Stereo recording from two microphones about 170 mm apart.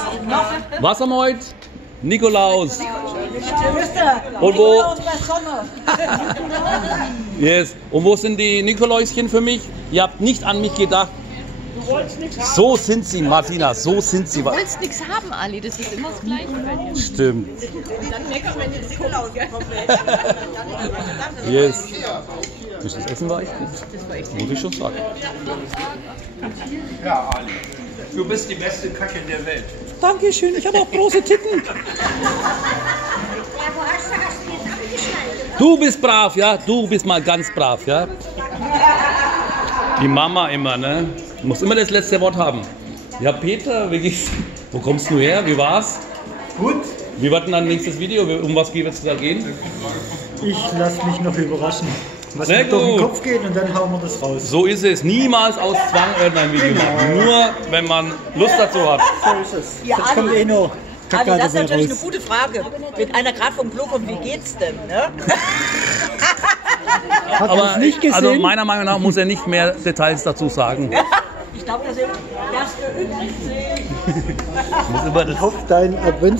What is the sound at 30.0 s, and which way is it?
Speech, 55° right (ahead or behind).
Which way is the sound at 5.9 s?
30° right (ahead or behind).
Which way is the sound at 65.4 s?
20° right (ahead or behind).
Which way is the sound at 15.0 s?
5° left (ahead or behind).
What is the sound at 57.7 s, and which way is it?
Speech, 5° right (ahead or behind).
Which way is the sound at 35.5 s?
35° right (ahead or behind).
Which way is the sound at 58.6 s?
20° right (ahead or behind).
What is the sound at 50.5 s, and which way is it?
Speech, 10° right (ahead or behind).